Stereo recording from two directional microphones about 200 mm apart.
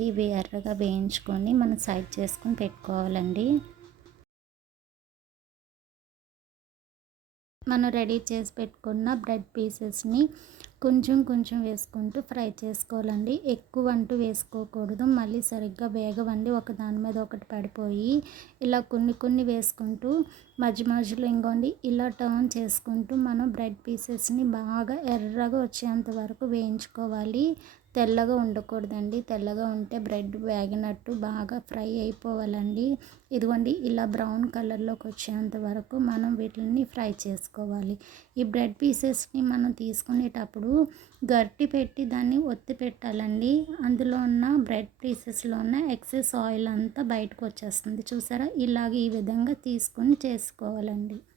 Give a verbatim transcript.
ఇవి ఎర్రగా వేయించుకొని మనం సైడ్ చేసుకొని పెట్టుకోవాలండి. మనం రెడీ చేసి పెట్టుకున్న బ్రెడ్ పీసెస్ని కొంచెం కొంచెం వేసుకుంటూ ఫ్రై చేసుకోవాలండి. ఎక్కువ అంటూ వేసుకోకూడదు, మళ్ళీ సరిగ్గా వేగవండి, ఒక దాని మీద ఒకటి పడిపోయి. ఇలా కొన్ని కొన్ని వేసుకుంటూ మధ్య మధ్యలో ఇంకోండి ఇలా టర్న్ చేసుకుంటూ మనం బ్రెడ్ పీసెస్ని బాగా ఎర్రగా వచ్చేంత వరకు వేయించుకోవాలి. తెల్లగా ఉండకూడదండి, తెల్లగా ఉంటే బ్రెడ్ వేగినట్టు బాగా ఫ్రై అయిపోవాలండి. ఇదిగోండి ఇలా బ్రౌన్ కలర్లోకి వచ్చేంత వరకు మనం వీటిని ఫ్రై చేసుకోవాలి. ఈ బ్రెడ్ పీసెస్ని మనం తీసుకునేటప్పుడు గరిటె పెట్టి దాన్ని ఒత్తి పెట్టాలండి. అందులో ఉన్న బ్రెడ్ పీసెస్లో ఉన్న ఎక్సెస్ ఆయిల్ అంతా బయటకు వచ్చేస్తుంది. చూసారా, ఇలాగ ఈ విధంగా తీసుకొని చేసుకోవాలండి.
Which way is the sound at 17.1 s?
45° right (ahead or behind).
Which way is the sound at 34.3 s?
40° right (ahead or behind).